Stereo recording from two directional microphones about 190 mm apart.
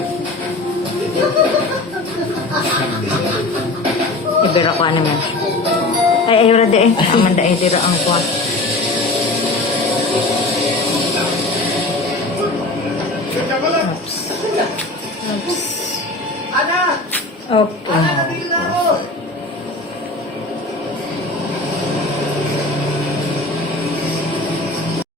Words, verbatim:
Ibera ko naman. Ay, ay, wala de eh. Amanda ay tira ang kuha. Oops. Oops. Okay.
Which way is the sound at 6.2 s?
30° left (ahead or behind).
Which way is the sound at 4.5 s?
25° left (ahead or behind).